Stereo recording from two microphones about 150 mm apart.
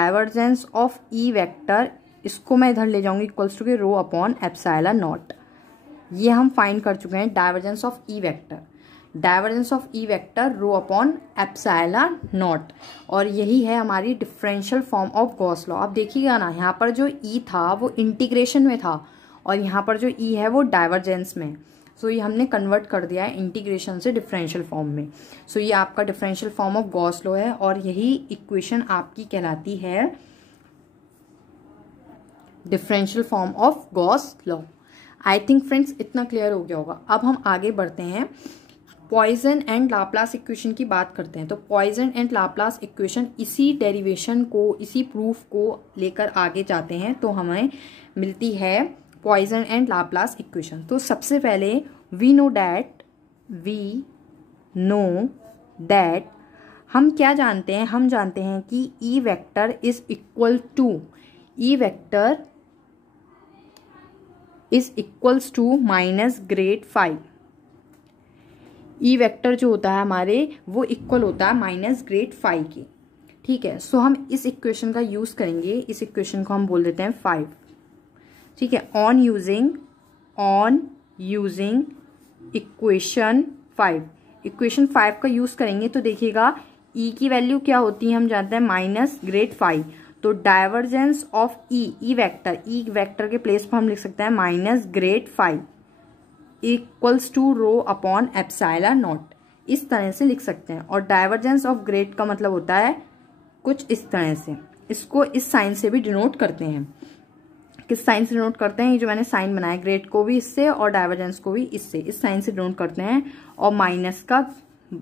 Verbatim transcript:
Divergence of E vector, इसको मैं इधर ले जाऊंगी इक्वल्स टू के रो अपॉन एप्सिलॉन नॉट। ये हम फाइंड कर चुके हैं divergence of E vector, divergence of E vector rho upon epsilon not, और यही है हमारी differential form of Gauss law. अब देखिएगा ना, यहाँ पर जो ई था वो इंटीग्रेशन में था और यहाँ पर जो ई है वो डाइवर्जेंस में, सो so, ये हमने कन्वर्ट कर दिया है इंटीग्रेशन से डिफरेंशियल फॉर्म में। सो so, ये आपका differential form of Gauss law है और यही इक्वेशन आपकी कहलाती है differential form of Gauss law. I think friends इतना क्लियर हो गया होगा। अब हम आगे बढ़ते हैं, पॉइसन एंड लाप्लास इक्वेशन की बात करते हैं। तो पॉइसन एंड लाप्लास इक्वेशन इसी डेरिवेशन को, इसी प्रूफ को लेकर आगे जाते हैं तो हमें मिलती है पॉइसन एंड लाप्लास इक्वेशन। तो सबसे पहले we know that, we know that, हम क्या जानते हैं, हम जानते हैं कि E vector is equal to, E vector is equals to minus grade five. E vector जो होता है हमारे वो इक्वल होता है माइनस ग्रेड फाइव के, ठीक है। सो हम इस इक्वेशन का यूज करेंगे, इस इक्वेशन को हम बोल देते हैं फाइव, ठीक है। On using on using equation five, equation five का यूज करेंगे तो देखिएगा ई की वैल्यू क्या होती है, हम जानते हैं माइनस ग्रेड फाइव। तो divergence of E, E vector, E vector के प्लेस पर हम लिख सकते हैं minus grade five equals to rho upon epsilon not, इस तरह से लिख सकते हैं। और डाइवर्जेंस ऑफ ग्रेड का मतलब होता है कुछ इस तरह से, इसको इस साइन से भी डिनोट करते हैं। किस साइन से डिनोट करते हैं, ये जो मैंने साइन बनाया, ग्रेड को भी इससे और डाइवर्जेंस को भी इससे, इस साइन से डिनोट करते हैं। और माइनस का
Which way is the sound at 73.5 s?
25° left (ahead or behind).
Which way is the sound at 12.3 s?
35° left (ahead or behind).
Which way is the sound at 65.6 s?
30° left (ahead or behind).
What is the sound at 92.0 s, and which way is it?
A woman's voice, 15° left (ahead or behind).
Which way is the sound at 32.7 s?
25° left (ahead or behind).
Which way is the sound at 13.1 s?
25° left (ahead or behind).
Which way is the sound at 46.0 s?
50° left (ahead or behind).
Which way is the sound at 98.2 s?
30° left (ahead or behind).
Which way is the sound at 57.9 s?
20° left (ahead or behind).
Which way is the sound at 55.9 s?
20° left (ahead or behind).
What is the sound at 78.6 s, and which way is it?
A woman's voice, 15° left (ahead or behind).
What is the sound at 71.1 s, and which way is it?
A woman's voice, 30° left (ahead or behind).